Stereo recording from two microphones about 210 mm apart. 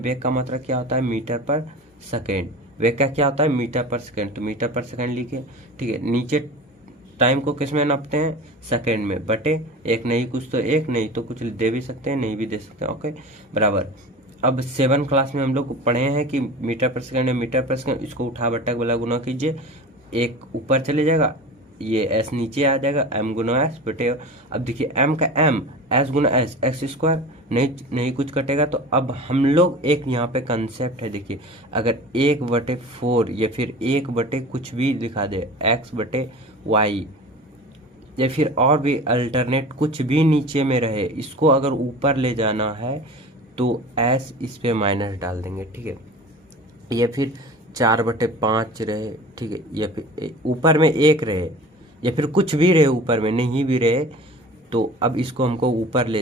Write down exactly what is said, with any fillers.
वेग का मात्रक क्या होता है मीटर पर सेकेंड, वेग का क्या होता है मीटर पर सेकेंड, तो मीटर पर सेकेंड लिखे, ठीक है। नीचे टाइम को किस में नापते हैं सेकेंड में, बटे एक नहीं कुछ तो एक नहीं तो कुछ दे भी सकते हैं नहीं भी दे सकते हैं, ओके बराबर। अब सेवन क्लास में हम लोग पढ़े हैं कि मीटर पर सेकेंड है, मीटर पर सेकेंड इसको उठा बट्टा वाला गुना कीजिए, एक ऊपर चले जाएगा ये एस नीचे आ जाएगा, एम गुना एस बटे, अब देखिए एम का एम एस गुना एस एक्स स्क्वायर, नहीं नहीं कुछ कटेगा। तो अब हम लोग एक यहाँ पे कंसेप्ट है, देखिए अगर एक बटे फोर या फिर एक बटे कुछ भी लिखा दे एक्स बटे वाई या फिर और भी अल्टरनेट कुछ भी नीचे में रहे, इसको अगर ऊपर ले जाना है तो एस इस पे माइनस डाल देंगे, ठीक है। या फिर चार बटे पाँच रहे, ठीक है, या फिर ऊपर में एक रहे या फिर कुछ भी रहे ऊपर में नहीं भी रहे, तो अब इसको हमको ऊपर ले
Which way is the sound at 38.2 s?
25° right (ahead or behind).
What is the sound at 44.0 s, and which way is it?
Speech, 25° right (ahead or behind).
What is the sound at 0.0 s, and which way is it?
Speech, 35° right (ahead or behind).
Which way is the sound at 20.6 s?
30° right (ahead or behind).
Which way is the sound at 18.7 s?
35° right (ahead or behind).